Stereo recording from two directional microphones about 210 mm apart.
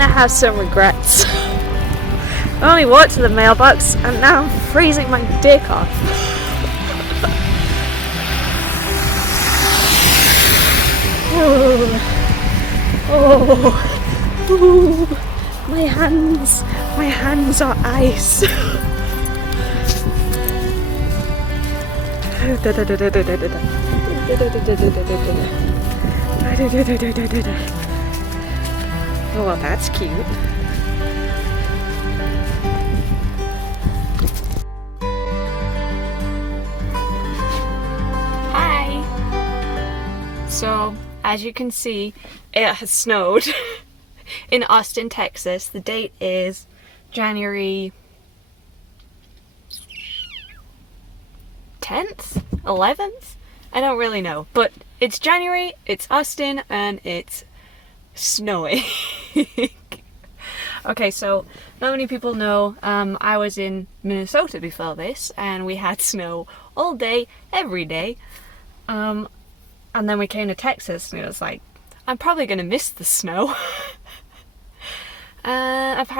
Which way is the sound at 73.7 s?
5° right (ahead or behind).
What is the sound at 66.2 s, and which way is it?
Speech, 35° right (ahead or behind).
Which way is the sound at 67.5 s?
5° right (ahead or behind).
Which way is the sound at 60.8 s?
35° right (ahead or behind).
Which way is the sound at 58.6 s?
Centre (ahead or behind).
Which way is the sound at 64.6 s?
5° right (ahead or behind).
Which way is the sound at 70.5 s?
35° right (ahead or behind).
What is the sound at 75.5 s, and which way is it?
Speech, 10° right (ahead or behind).